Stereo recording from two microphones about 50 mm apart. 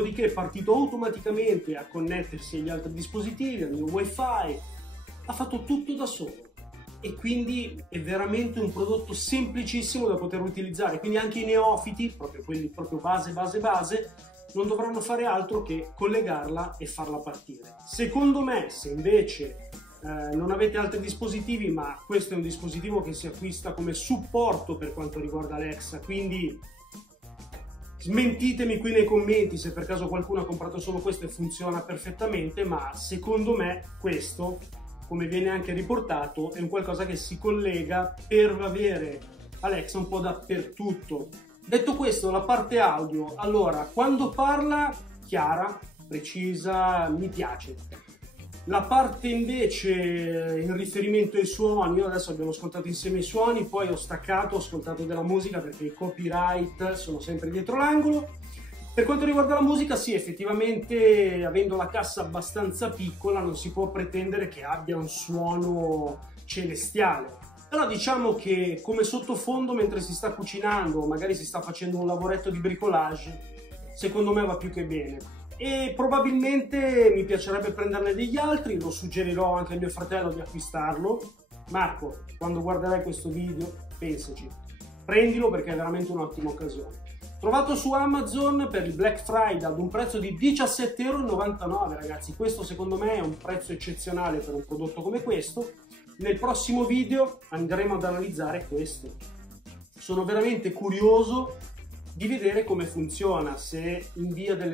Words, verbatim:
dopodiché è partito automaticamente a connettersi agli altri dispositivi, al mio wifi, ha fatto tutto da solo. E quindi è veramente un prodotto semplicissimo da poter utilizzare, quindi anche i neofiti, proprio quelli proprio base base base, non dovranno fare altro che collegarla e farla partire. Secondo me, se invece eh, non avete altri dispositivi, ma questo è un dispositivo che si acquista come supporto per quanto riguarda Alexa, quindi smentitemi qui nei commenti se per caso qualcuno ha comprato solo questo e funziona perfettamente, ma secondo me questo, come viene anche riportato, è un qualcosa che si collega per avere Alexa un po' dappertutto. Detto questo, la parte audio, allora, quando parla, chiara, precisa, mi piace. La parte invece in riferimento ai suoni, io adesso abbiamo ascoltato insieme i suoni, poi ho staccato, ho ascoltato della musica perché i copyright sono sempre dietro l'angolo. Per quanto riguarda la musica, sì, effettivamente avendo la cassa abbastanza piccola non si può pretendere che abbia un suono celestiale. Però diciamo che come sottofondo mentre si sta cucinando, magari si sta facendo un lavoretto di bricolage, secondo me va più che bene. E probabilmente mi piacerebbe prenderne degli altri, lo suggerirò anche a mio fratello di acquistarlo. Marco, quando guarderai questo video, pensaci, prendilo perché è veramente un'ottima occasione. Trovato su Amazon per il Black Friday ad un prezzo di diciassette e novantanove euro, ragazzi, questo secondo me è un prezzo eccezionale per un prodotto come questo. Nel prossimo video andremo ad analizzare questo. Sono veramente curioso di vedere come funziona, se invia delle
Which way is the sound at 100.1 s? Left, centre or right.
Centre.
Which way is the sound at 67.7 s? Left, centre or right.
Centre.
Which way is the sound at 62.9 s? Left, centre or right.
Centre.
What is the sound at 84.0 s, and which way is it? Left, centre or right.
A man's voice, left.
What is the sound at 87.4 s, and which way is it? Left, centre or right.
A man's voice, centre.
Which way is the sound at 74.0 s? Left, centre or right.
Centre.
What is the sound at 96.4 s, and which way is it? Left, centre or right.
A man's voice, centre.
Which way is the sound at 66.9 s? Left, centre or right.
Centre.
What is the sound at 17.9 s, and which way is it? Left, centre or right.
Speech, centre.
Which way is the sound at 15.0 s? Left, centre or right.
Centre.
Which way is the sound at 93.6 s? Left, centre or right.
Centre.